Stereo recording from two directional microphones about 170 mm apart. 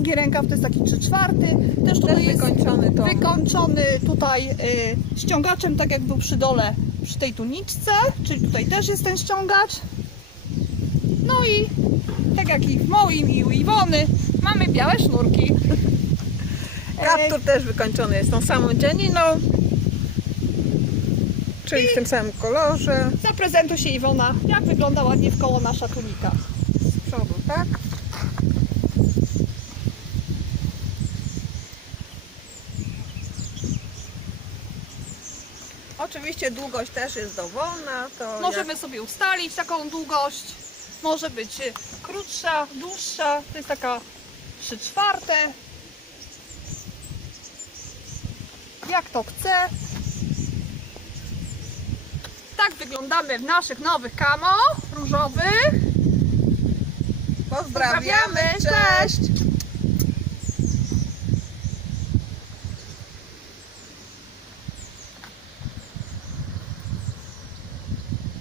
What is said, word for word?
Rękaw to jest taki trzy czwarte, też tutaj jest wykończony, to. wykończony tutaj y, ściągaczem, tak jak był przy dole, przy tej tuniczce, czyli tutaj też jest ten ściągacz. No i tak jak i w moim i u Iwony mamy białe sznurki. Kaptur e... też wykończony jest tą samą dzianiną, czyli I w tym samym kolorze. Zaprezentuj się, Iwona, jak wygląda ładnie w koło nasza tunika. Z przodu, tak? Oczywiście długość też jest dowolna. To Możemy jak... sobie ustalić taką długość. Może być krótsza, dłuższa. To jest taka trzy czwarte. Jak to chce. Tak wyglądamy w naszych nowych camo różowych. Pozdrawiamy. Pozdrawiamy. Cześć.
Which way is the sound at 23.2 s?
50° left (ahead or behind).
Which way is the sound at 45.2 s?
35° left (ahead or behind).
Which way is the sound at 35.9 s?
5° right (ahead or behind).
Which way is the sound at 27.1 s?
10° right (ahead or behind).